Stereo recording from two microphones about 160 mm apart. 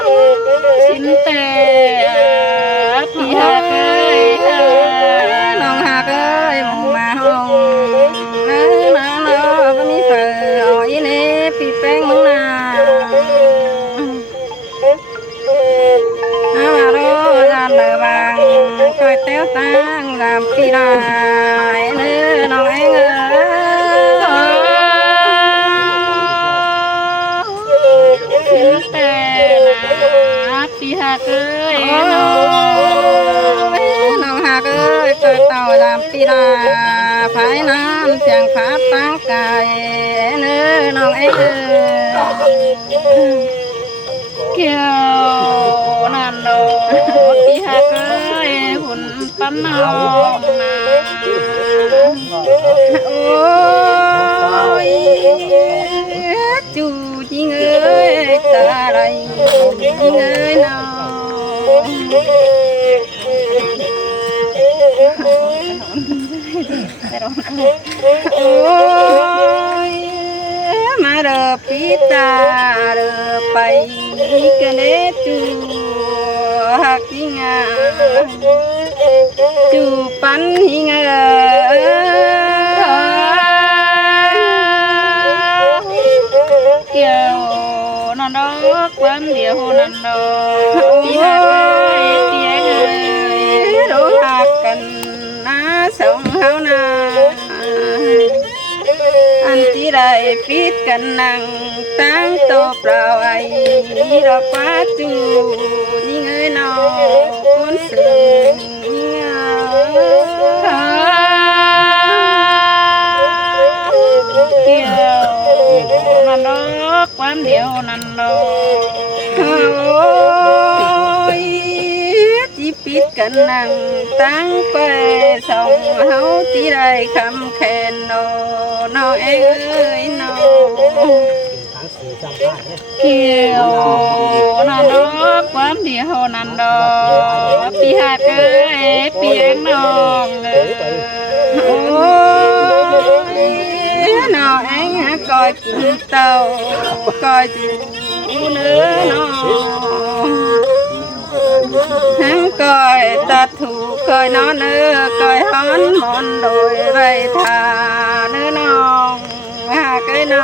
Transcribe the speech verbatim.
สินแต่พี่ฮักเอ้ยน้องฮักเอ้ยมองมาห้องน้าน้าน้าก็มีเสืออ๋อยเน่พี่แป้งมึงนาอามาโรยานเดือบางคอยเต้าตังรำปีได้เนื้อน้องเองเอ้สินแต่นะพี่ฮักเอ้ยน้องน้องฮักเอ้ยเกิดเต่าลำปีดาภายน้ำเสียงพัดตั้งกายเนื้อน้องเองเอ้ยเกี่ยวนันโดพี่ฮักเอ้ยหุ่นปั้นน้องนะโอ้ยจูจริงเอ้ยตาไรจริงเอ้ยน้องโอ้ยมาเด้อพี่ตาเด้อไปกันเด้อจูฮักยิ่งอ่ะจูปันยิ่งเอ้เกี่ยวนันดอกวันเดียวนันดอกพี่ฮักเอ้ยเตี้ยเอ้ยรู้ฮักกันนะสองเฮานะอันที่ได้ปิดกันนั่งตั้งโต๊ะเปล่าไอ้ดอกฟ้าจูยิ่งเอ้ยน้องคนซึ้งยิ่งเกี่ยวนันดอกวันเดียวนันดอกโอ้ยจีปิดกันนั่งตั้งไปสองเฮาที่ได้คำแค่นโนน้องเอ้ยน้องเกี่ยวนันดอกวันเดียวนันดอกพี่ฮักเอ้ยเปียงน้องเลยโอ้น้องเอ้ยคอยกินเต้าคอยจูเนื้อน้องทั้งคอยตัดถูกคอยนอนเนื้อคอยฮ้อนมอนโดยไรทาเนื้อน้องฮักเอ้ยน้อง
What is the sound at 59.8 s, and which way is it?
Speech, 50° right (ahead or behind).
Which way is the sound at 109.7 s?
10° right (ahead or behind).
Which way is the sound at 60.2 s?
15° right (ahead or behind).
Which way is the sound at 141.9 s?
15° right (ahead or behind).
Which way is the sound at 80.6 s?
15° right (ahead or behind).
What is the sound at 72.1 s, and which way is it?
Speech, 15° right (ahead or behind).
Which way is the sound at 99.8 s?
15° right (ahead or behind).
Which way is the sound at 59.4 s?
25° right (ahead or behind).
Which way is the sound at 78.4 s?
45° right (ahead or behind).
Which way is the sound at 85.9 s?
55° right (ahead or behind).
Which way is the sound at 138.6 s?
10° left (ahead or behind).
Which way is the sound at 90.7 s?
15° right (ahead or behind).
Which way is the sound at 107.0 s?
55° right (ahead or behind).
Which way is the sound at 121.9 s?
15° right (ahead or behind).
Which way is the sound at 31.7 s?
5° left (ahead or behind).